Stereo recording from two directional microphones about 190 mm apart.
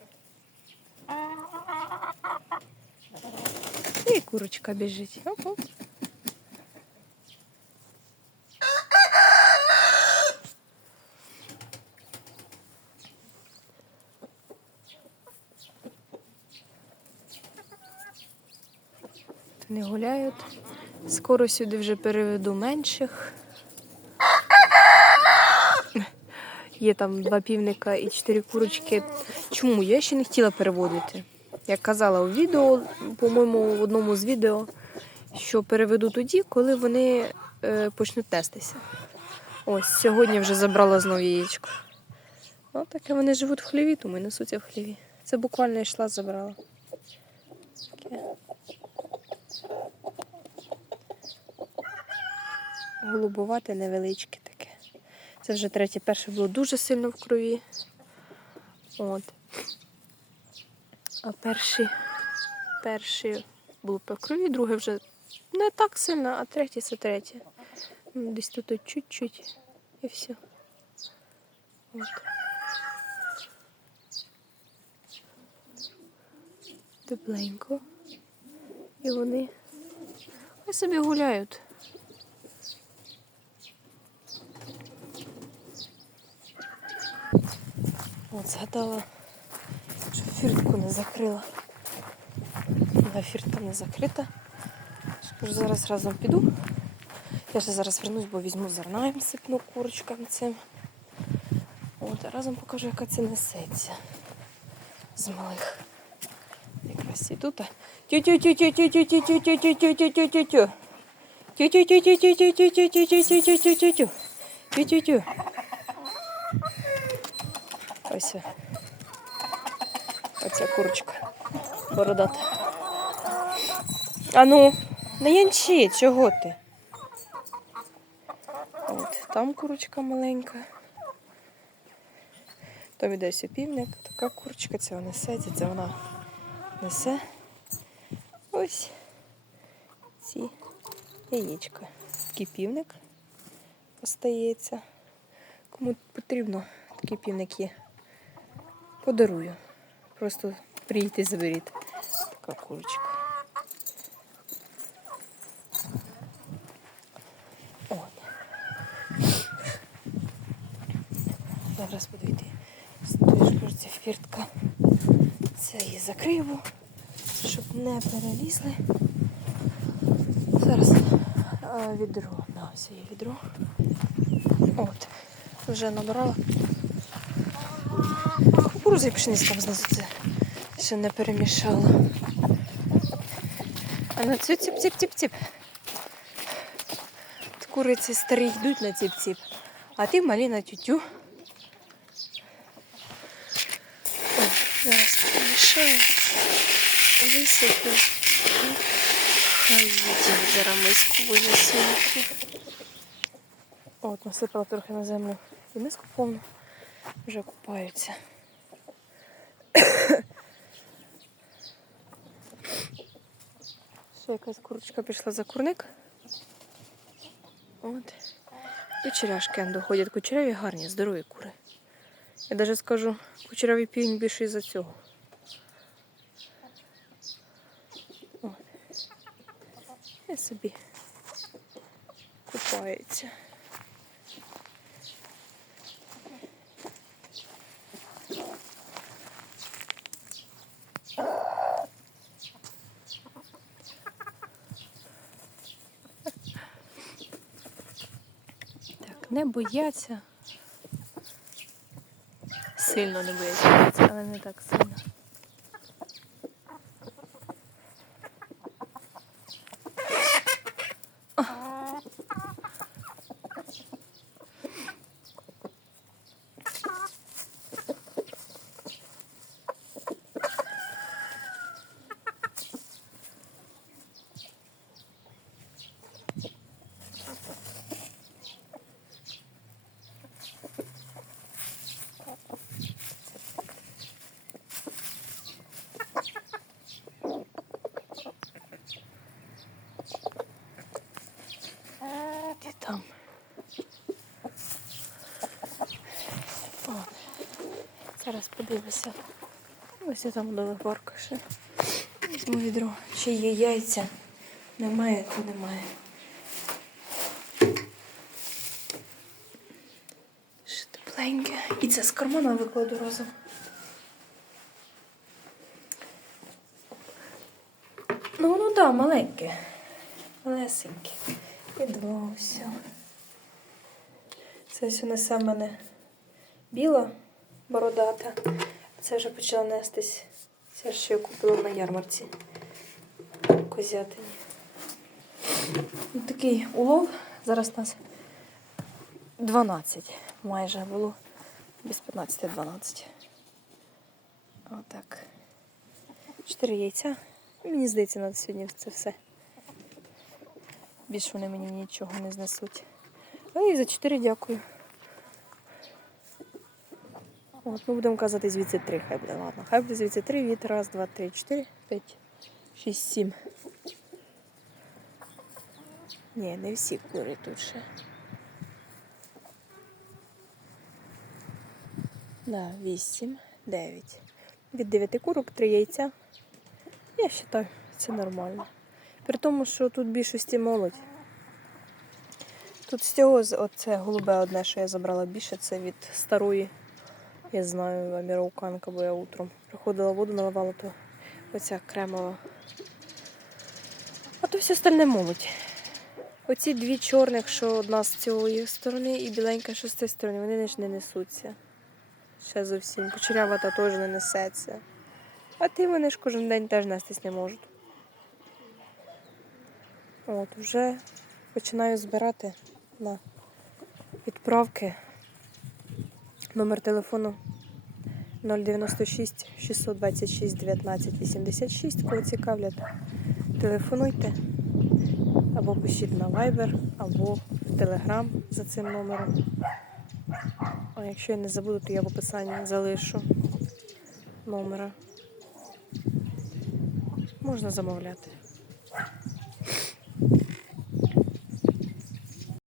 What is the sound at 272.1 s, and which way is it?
Chicken, 5° left (ahead or behind).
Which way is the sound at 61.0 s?
20° left (ahead or behind).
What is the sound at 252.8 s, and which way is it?
Chicken, centre (ahead or behind).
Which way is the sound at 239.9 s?
30° right (ahead or behind).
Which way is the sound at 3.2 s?
35° left (ahead or behind).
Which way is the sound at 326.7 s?
10° right (ahead or behind).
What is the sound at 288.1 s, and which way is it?
Chicken, 30° left (ahead or behind).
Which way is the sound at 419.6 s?
10° right (ahead or behind).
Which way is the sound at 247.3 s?
10° left (ahead or behind).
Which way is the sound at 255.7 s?
15° left (ahead or behind).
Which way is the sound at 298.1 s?
10° right (ahead or behind).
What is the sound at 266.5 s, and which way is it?
Chicken, centre (ahead or behind).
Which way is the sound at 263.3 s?
25° left (ahead or behind).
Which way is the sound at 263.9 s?
5° left (ahead or behind).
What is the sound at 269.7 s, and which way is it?
Chicken, centre (ahead or behind).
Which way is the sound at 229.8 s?
5° right (ahead or behind).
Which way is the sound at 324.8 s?
10° right (ahead or behind).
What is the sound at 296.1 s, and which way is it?
Livestock, 5° right (ahead or behind).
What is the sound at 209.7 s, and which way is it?
Cough, 15° right (ahead or behind).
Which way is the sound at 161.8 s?
5° right (ahead or behind).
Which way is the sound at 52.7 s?
5° right (ahead or behind).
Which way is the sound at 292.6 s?
5° left (ahead or behind).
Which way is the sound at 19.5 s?
10° right (ahead or behind).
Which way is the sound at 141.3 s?
5° right (ahead or behind).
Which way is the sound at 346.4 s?
10° right (ahead or behind).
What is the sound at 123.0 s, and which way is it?
Music, 5° right (ahead or behind).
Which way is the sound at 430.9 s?
10° right (ahead or behind).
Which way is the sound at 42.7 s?
5° right (ahead or behind).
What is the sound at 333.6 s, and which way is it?
Speech, 10° right (ahead or behind).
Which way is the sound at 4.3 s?
5° left (ahead or behind).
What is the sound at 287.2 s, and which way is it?
Chicken, centre (ahead or behind).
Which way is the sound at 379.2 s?
5° right (ahead or behind).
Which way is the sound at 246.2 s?
Centre (ahead or behind).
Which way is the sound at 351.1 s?
5° right (ahead or behind).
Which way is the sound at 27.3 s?
5° left (ahead or behind).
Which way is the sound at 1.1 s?
30° left (ahead or behind).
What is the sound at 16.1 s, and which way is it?
Chicken, 35° right (ahead or behind).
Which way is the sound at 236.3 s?
Centre (ahead or behind).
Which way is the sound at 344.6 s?
Centre (ahead or behind).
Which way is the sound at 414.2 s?
15° right (ahead or behind).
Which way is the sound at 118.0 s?
5° right (ahead or behind).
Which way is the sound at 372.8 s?
20° right (ahead or behind).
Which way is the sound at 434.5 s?
10° right (ahead or behind).